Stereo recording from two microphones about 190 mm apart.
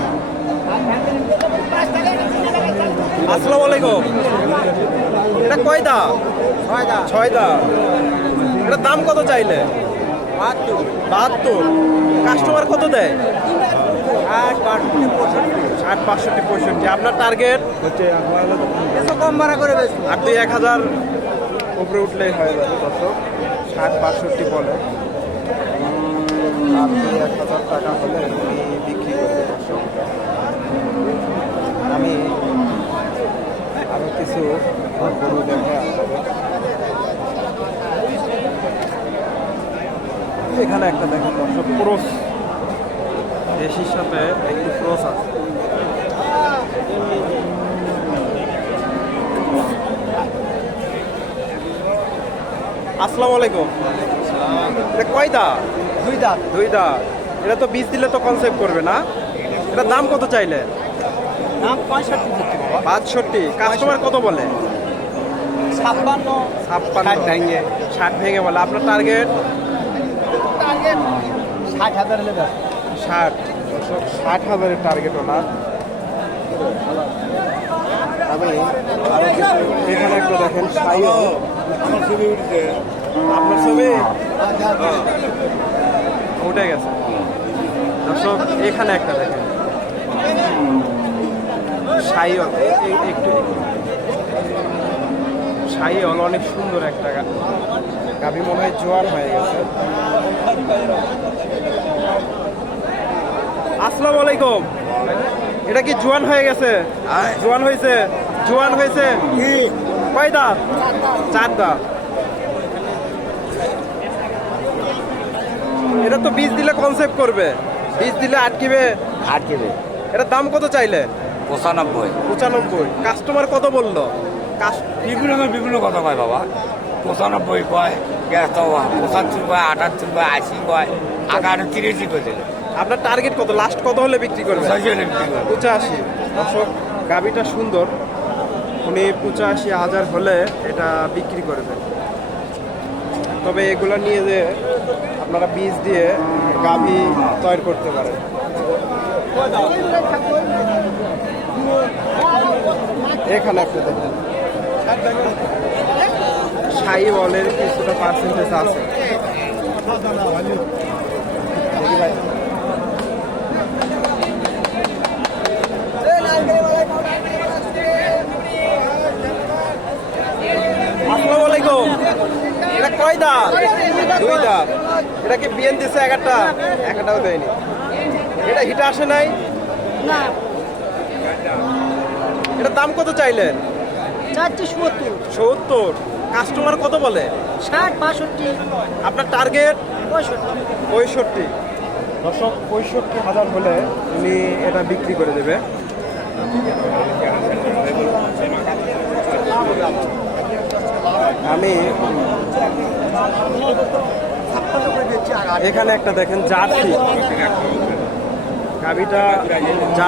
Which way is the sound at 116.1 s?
10° left (ahead or behind).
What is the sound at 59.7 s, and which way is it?
Speech, centre (ahead or behind).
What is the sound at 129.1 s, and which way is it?
Speech, centre (ahead or behind).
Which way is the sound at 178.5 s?
5° left (ahead or behind).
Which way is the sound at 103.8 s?
10° left (ahead or behind).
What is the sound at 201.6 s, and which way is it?
Speech, 15° left (ahead or behind).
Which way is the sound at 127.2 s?
5° left (ahead or behind).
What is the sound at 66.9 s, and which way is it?
Speech, 5° left (ahead or behind).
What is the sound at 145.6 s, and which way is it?
Speech, 5° left (ahead or behind).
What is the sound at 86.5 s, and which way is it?
Speech, 5° left (ahead or behind).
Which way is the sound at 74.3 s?
10° left (ahead or behind).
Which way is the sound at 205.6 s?
15° left (ahead or behind).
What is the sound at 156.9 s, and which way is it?
Speech, centre (ahead or behind).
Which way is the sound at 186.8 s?
Centre (ahead or behind).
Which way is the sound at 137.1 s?
5° left (ahead or behind).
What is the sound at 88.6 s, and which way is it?
Speech, centre (ahead or behind).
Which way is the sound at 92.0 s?
Centre (ahead or behind).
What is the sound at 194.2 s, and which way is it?
Speech, 10° left (ahead or behind).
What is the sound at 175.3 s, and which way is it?
Speech, centre (ahead or behind).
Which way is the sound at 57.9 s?
5° left (ahead or behind).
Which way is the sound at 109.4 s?
20° left (ahead or behind).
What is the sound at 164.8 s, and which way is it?
Music, 60° right (ahead or behind).